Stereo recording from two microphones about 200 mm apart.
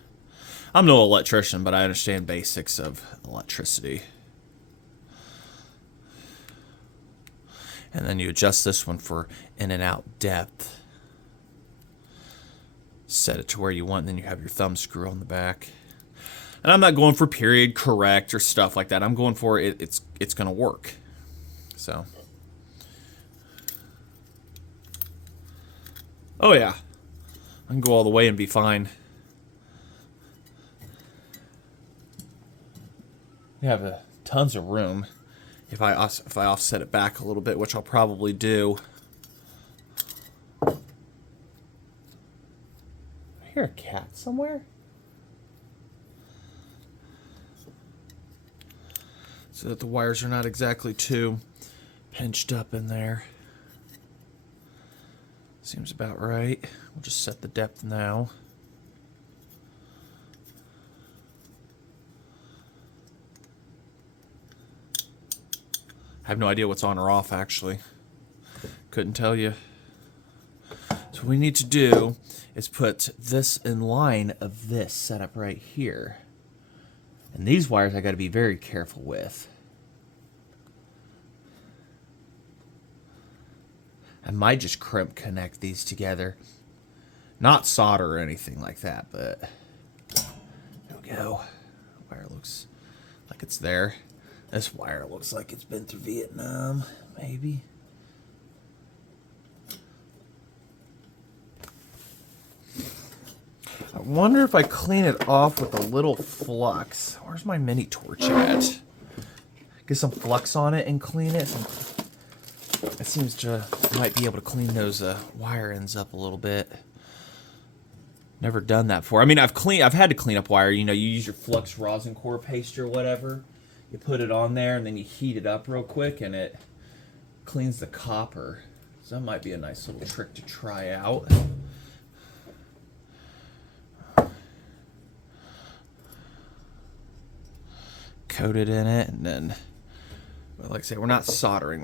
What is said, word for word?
I'm no electrician, but I understand basics of electricity. And then you adjust this one for in and out depth. Set it to where you want, and then you have your thumb screw on the back. And I'm not going for period correct or stuff like that. I'm going for it. It's it's going to work. So. Oh yeah, I can go all the way and be fine. We have a, tons of room. If I if I offset it back a little bit, which I'll probably do. I hear a cat somewhere. So that the wires are not exactly too pinched up in there. Seems about right. We'll just set the depth now. I have no idea what's on or off, actually. Couldn't tell you. So what we need to do is put this in line of this setup right here. And these wires I got to be very careful with. I might just crimp connect these together. Not solder or anything like that, but there we go. Wire looks like it's there. This wire looks like it's been through Vietnam, maybe. I wonder if I clean it off with a little flux. Where's my mini torch at? Get some flux on it and clean it. It seems to might be able to clean those uh, wire ends up a little bit. Never done that before. I mean, I've cleaned. I've had to clean up wire. You know, you use your flux rosin core paste or whatever. You put it on there and then you heat it up real quick and it cleans the copper. So that might be a nice little trick to try out. Coat it in it and then, like I say, we're not soldering.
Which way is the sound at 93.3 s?
55° left (ahead or behind).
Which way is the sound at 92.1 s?
55° left (ahead or behind).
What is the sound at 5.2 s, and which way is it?
Snort, 60° left (ahead or behind).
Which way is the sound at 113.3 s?
Centre (ahead or behind).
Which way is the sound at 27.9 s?
50° left (ahead or behind).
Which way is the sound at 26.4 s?
55° left (ahead or behind).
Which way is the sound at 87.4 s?
55° left (ahead or behind).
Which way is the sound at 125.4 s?
60° left (ahead or behind).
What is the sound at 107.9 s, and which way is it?
Speech, 50° left (ahead or behind).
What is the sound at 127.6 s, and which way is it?
Speech, 55° left (ahead or behind).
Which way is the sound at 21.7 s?
60° left (ahead or behind).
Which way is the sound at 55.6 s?
60° left (ahead or behind).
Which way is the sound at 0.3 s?
60° left (ahead or behind).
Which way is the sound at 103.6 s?
30° left (ahead or behind).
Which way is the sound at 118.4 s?
55° left (ahead or behind).